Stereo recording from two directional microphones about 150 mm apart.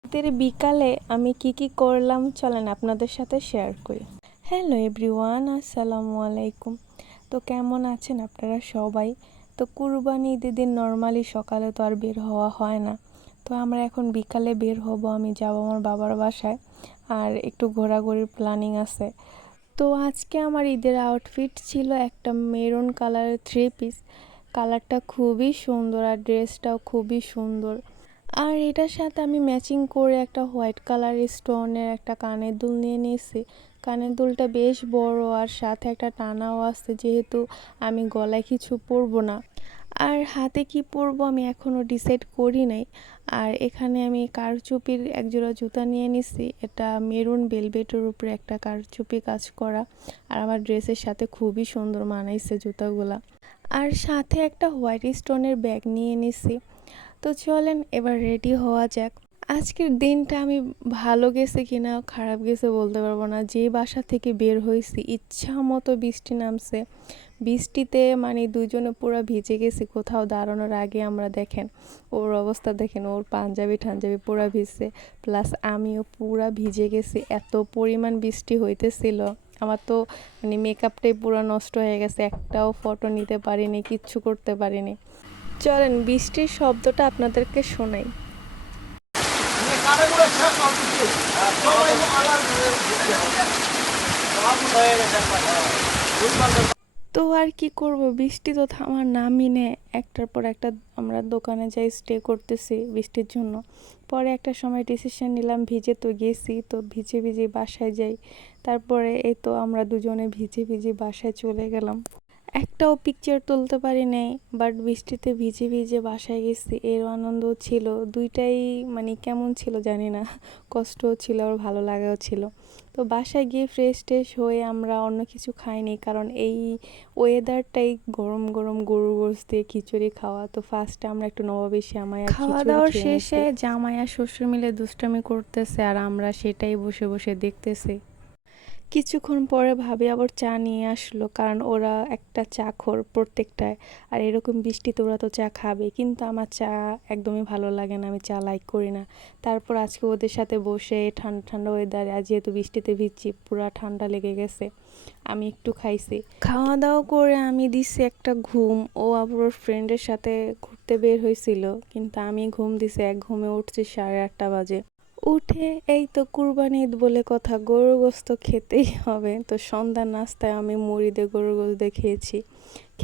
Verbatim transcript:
শীতের বিকালে আমি কি কি করলাম চলেন আপনাদের সাথে শেয়ার করি। হ্যালো এভরিওয়ান, আসসালামু আলাইকুম। তো কেমন আছেন আপনারা সবাই? তো কুরবানি ঈদের দিন নর্মালি সকালে তো আর বের হওয়া হয় না, তো আমরা এখন বিকালে বের হব। আমি যাব আমার বাবার বাসায়, আর একটু ঘোরাঘুরির প্ল্যানিং আছে। তো আজকে আমার ঈদের আউটফিট ছিল একটা মেরুন কালারের থ্রি পিস। কালারটা খুবই সুন্দর আর ড্রেসটাও খুবই সুন্দর। আর এটার সাথে আমি ম্যাচিং করে একটা হোয়াইট কালারের স্টোনের একটা কানের দুল নিয়ে নিয়েছি। কানের দুলটা বেশ বড় আর সাথে একটা টানাও আছে, যেহেতু আমি গলায় কিছু পরবো না। আর হাতে কি পরবো আমি এখনও ডিসাইড করি নাই। আর এখানে আমি কারচুপির একজোড়া জুতা নিয়ে নিছি। এটা মেরুন ভেলভেটের উপরে একটা কারচুপি কাজ করা, আর আমার ড্রেসের সাথে খুবই সুন্দর মানাইছে জুতাগুলা। আর সাথে একটা হোয়াইট স্টোনের ব্যাগ নিয়ে নিছি। তো চলেন এবার রেডি হওয়া যাক। আজকের দিনটা আমি ভালো গেছে কিনা খারাপ গেছে বলতে পারবো না। যে বাসা থেকে বের হয়েছি ইচ্ছা মতো বৃষ্টি নামছে। বৃষ্টিতে মানে দুজনে পুরো ভিজে গেছি। কোথাও দাঁড়ানোর আগে আমরা দেখেন ওর অবস্থা দেখেন, ওর পাঞ্জাবি ঠাঞ্জাবি পুরা ভিজছে, প্লাস আমিও পুরা ভিজে গেছি। এত পরিমাণ বৃষ্টি হইতেছিল, আমার তো মানে মেকআপটাই পুরো নষ্ট হয়ে গেছে। একটাও ফটো নিতে পারিনি, কিচ্ছু করতে পারিনি। চলেন বৃষ্টির শব্দটা আপনাদেরকে শোনাই। তো আর কি করব, বৃষ্টি তো থামার নামই নেয়। একটার পর একটা আমরা দোকানে যাই স্টে করতেছি বৃষ্টির জন্য। পরে একটা সময় ডিসিশন নিলাম, ভিজে তো গেছি, তো ভিজে ভিজে বাসায় যাই। তারপরে এই তো আমরা দুজনে ভিজে ভিজে বাসায় চলে গেলাম। একটাও পিকচার তুলতে পারি নাই, বাট বৃষ্টিতে ভিজে ভিজে বাসায় গেছি, এর আনন্দ ছিল। দুইটাই মানে কেমন ছিল জানি না, কষ্টও ছিল আর ভালো লাগাও ছিল। তো বাসায় গিয়ে ফ্রেশ ট্রেশ হয়ে আমরা অন্য কিছু খাইনি, কারণ এই ওয়েদারটাই গরম গরম গরুর গোশত দিয়ে খিচুড়ি খাওয়া। তো ফার্স্টে আমরা একটু নবাবী শ্যামাইয়া খাওয়া দাওয়ার শেষে জামাই আর শ্বশুর মিলে দুষ্টামি করতেছে, আর আমরা সেটাই বসে বসে দেখতেছি। কিছুক্ষণ পরে ভাবি আবার চা নিয়ে আসলো, কারণ ওরা একটা চা খোর প্রত্যেকটায়, আর এরকম বৃষ্টিতে ওরা তো চা খাবে, কিন্তু আমার চা একদমই ভালো লাগে না, আমি চা লাইক করি না। তারপর আজকে ওদের সাথে বসে ঠান্ডা ঠান্ডা ওয়েদারে, আর যেহেতু বৃষ্টিতে ভিজছি পুরা ঠান্ডা লেগে গেছে, আমি একটু খাইছি। খাওয়া দাওয়া করে আমি দিছি একটা ঘুম। ও আবার ওর ফ্রেন্ডের সাথে ঘুরতে বের হয়েছিল, কিন্তু আমি ঘুম দিছি। এক ঘুমে উঠছি সাড়ে আটটা বাজে। উঠে এই তো কুরবানি ঈদ বলে কথা, গরুর গোশত খেতেই হবে। তো সন্ধ্যার নাস্তায় আমি মুড়ি দিয়ে গরুর গোশত দিয়ে খেয়েছি।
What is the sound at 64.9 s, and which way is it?
Speech, 45° right (ahead or behind).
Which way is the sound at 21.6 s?
35° right (ahead or behind).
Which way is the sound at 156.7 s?
50° right (ahead or behind).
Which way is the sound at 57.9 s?
50° right (ahead or behind).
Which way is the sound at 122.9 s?
35° right (ahead or behind).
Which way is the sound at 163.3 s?
35° right (ahead or behind).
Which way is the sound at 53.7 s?
50° right (ahead or behind).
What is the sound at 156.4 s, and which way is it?
A woman's voice, 65° right (ahead or behind).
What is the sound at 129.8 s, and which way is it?
Speech, 35° right (ahead or behind).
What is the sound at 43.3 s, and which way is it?
Speech, 45° right (ahead or behind).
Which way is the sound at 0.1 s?
30° right (ahead or behind).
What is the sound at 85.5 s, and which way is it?
A woman's voice, 50° right (ahead or behind).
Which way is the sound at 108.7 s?
40° right (ahead or behind).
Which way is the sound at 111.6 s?
55° right (ahead or behind).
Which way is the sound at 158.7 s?
45° right (ahead or behind).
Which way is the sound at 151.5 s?
40° right (ahead or behind).